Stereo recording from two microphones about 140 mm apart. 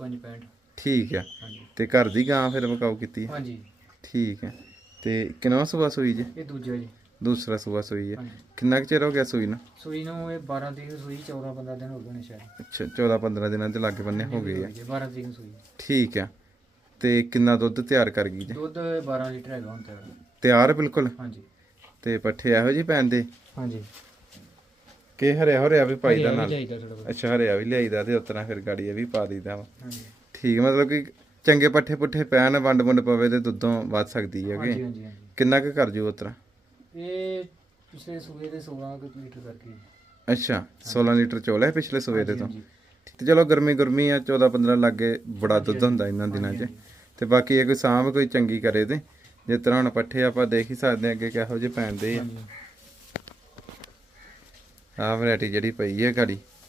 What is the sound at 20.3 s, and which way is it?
Speech, 30° right (ahead or behind).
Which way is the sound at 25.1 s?
20° right (ahead or behind).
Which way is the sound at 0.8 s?
20° right (ahead or behind).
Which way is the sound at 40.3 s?
20° right (ahead or behind).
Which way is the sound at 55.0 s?
15° right (ahead or behind).